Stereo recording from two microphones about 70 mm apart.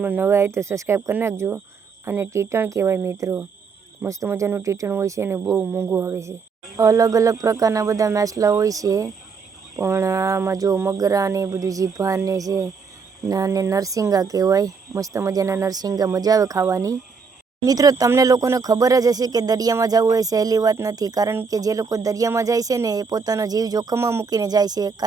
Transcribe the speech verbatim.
નવા હોય તો સબસ્ક્રાઈબ કરી નાખજો। અને ટીટણ કહેવાય મિત્રો, મસ્ત મજાનું ટીટણ હોય છે અને બહુ મોંઘું આવે છે। અલગ અલગ પ્રકારના બધા માછલા હોય છે, પણ આમાં જો મગરા ને બધું જીભા ને છે, નાને નરસિંગા કહેવાય, મસ્ત મજાના નરસિંગા, મજા આવે ખાવાની। મિત્રો તમને લોકોને ખબર જ હશે કે દરિયામાં જવું એ સહેલી વાત નથી, કારણ કે જે લોકો દરિયામાં જાય છે ને એ પોતાનો જીવ જોખમમાં મૂકીને જાય છે।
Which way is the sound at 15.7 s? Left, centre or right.
Right.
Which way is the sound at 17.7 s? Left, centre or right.
Right.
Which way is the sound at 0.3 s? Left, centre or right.
Right.